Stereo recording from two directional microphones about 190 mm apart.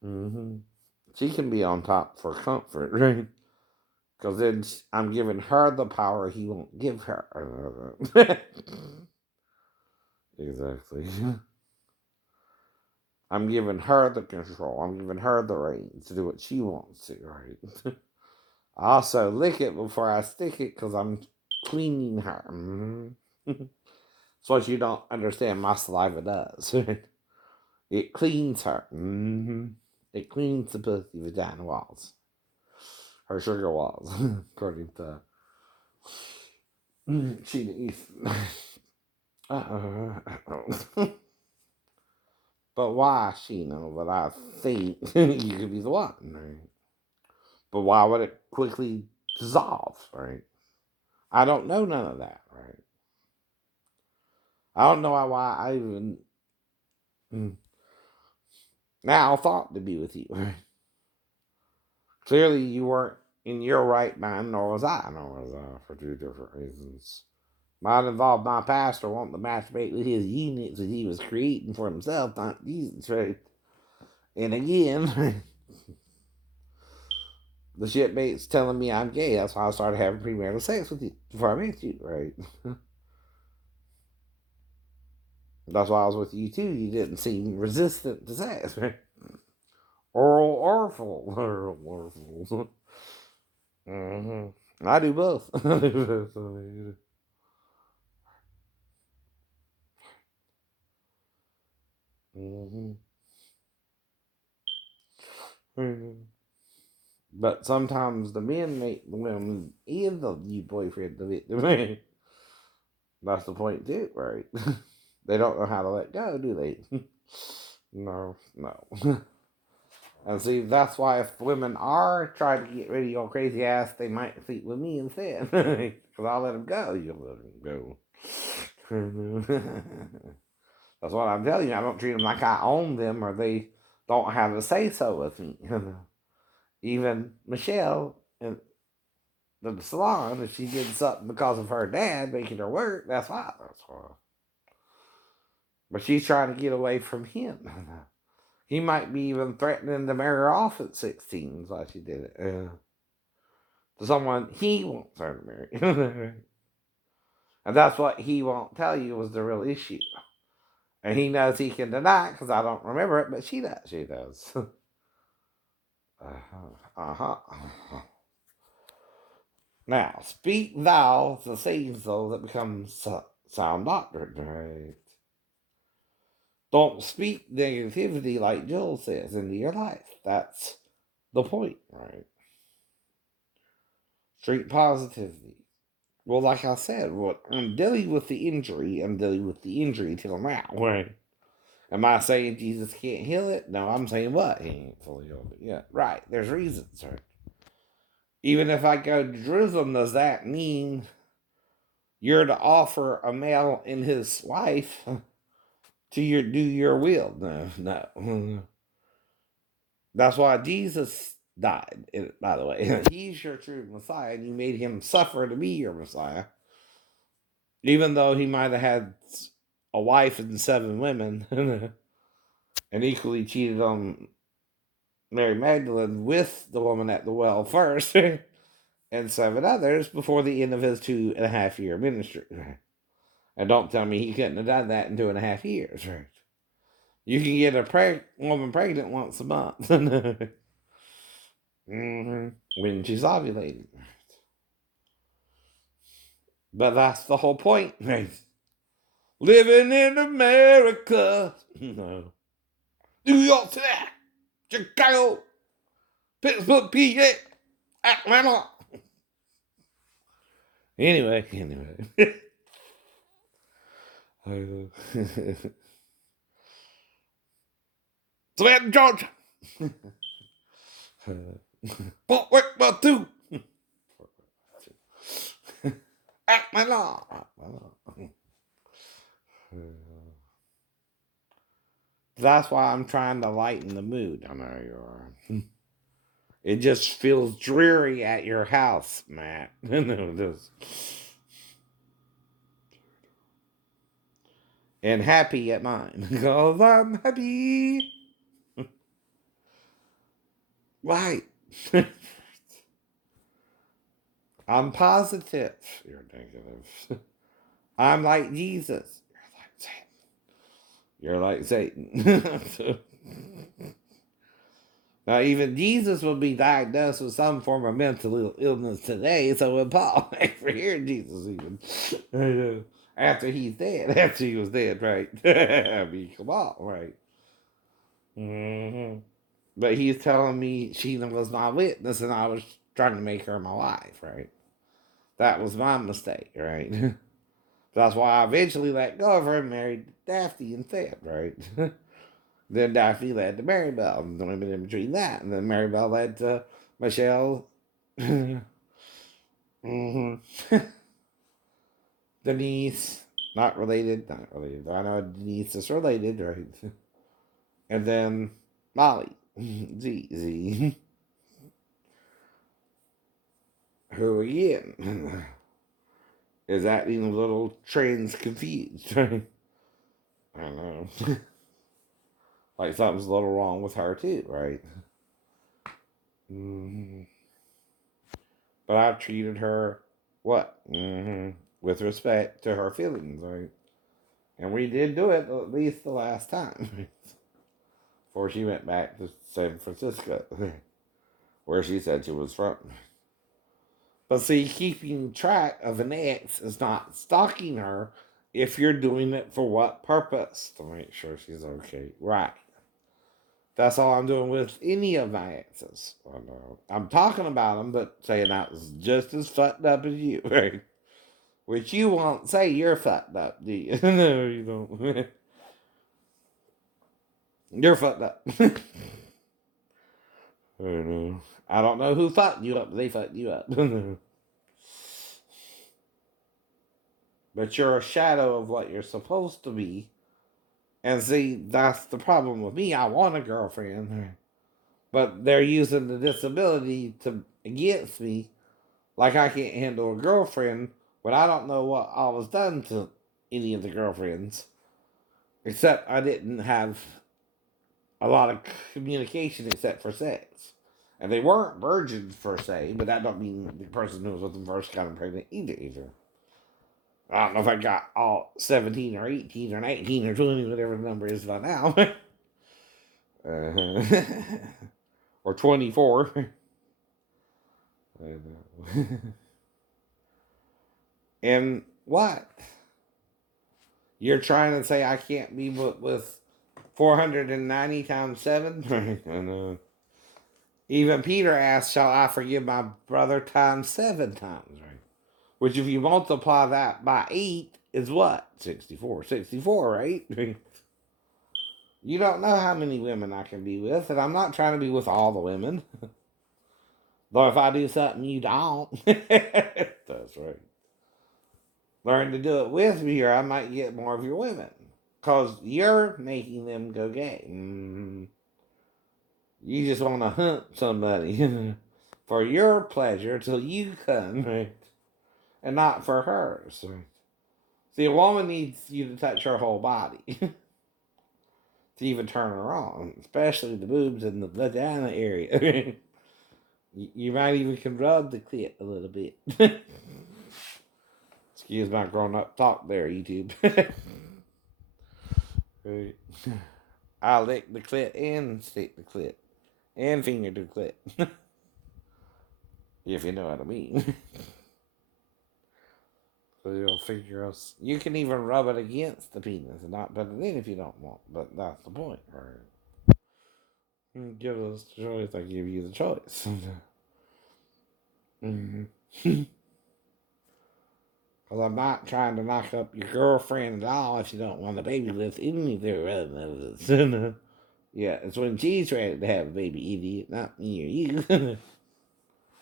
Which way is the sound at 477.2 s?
50° right (ahead or behind).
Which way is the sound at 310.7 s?
45° right (ahead or behind).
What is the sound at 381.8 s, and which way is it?
Speech, 45° right (ahead or behind).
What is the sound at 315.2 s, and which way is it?
Speech, 45° right (ahead or behind).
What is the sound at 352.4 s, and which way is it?
Speech, 45° right (ahead or behind).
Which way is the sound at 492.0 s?
35° right (ahead or behind).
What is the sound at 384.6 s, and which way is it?
Speech, 40° right (ahead or behind).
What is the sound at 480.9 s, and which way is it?
Speech, 45° right (ahead or behind).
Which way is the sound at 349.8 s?
50° right (ahead or behind).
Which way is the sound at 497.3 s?
40° right (ahead or behind).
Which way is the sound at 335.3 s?
50° right (ahead or behind).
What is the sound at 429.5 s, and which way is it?
Speech, 45° right (ahead or behind).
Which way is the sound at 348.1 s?
45° right (ahead or behind).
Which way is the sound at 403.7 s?
45° right (ahead or behind).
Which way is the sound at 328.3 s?
50° right (ahead or behind).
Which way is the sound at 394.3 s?
45° right (ahead or behind).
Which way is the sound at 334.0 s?
50° right (ahead or behind).